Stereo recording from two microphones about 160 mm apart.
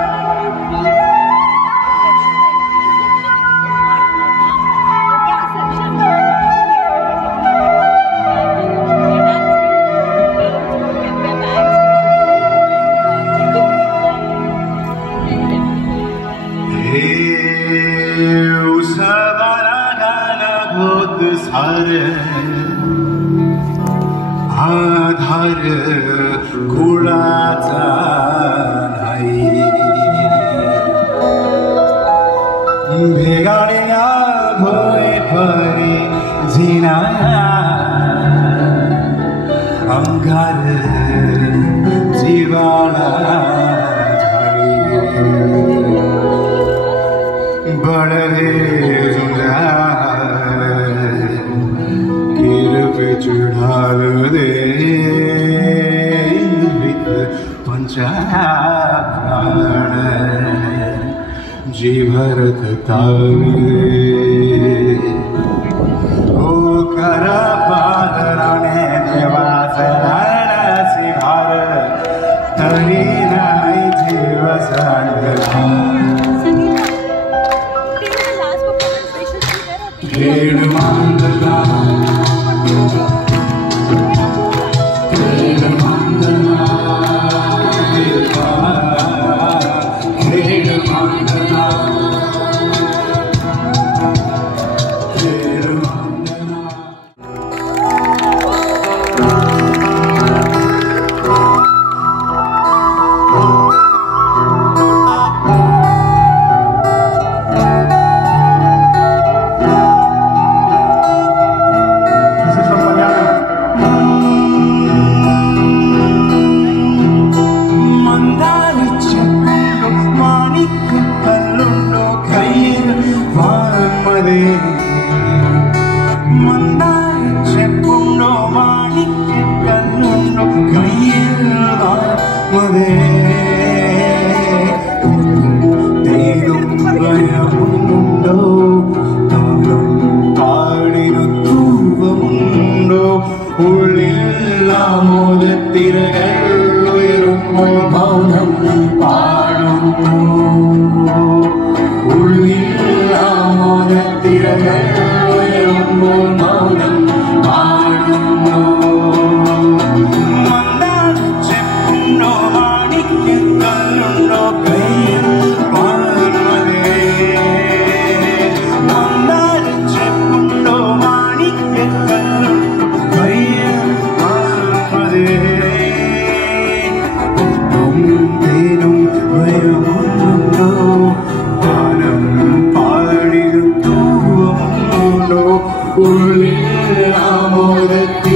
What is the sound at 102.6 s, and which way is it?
Music, 25° left (ahead or behind).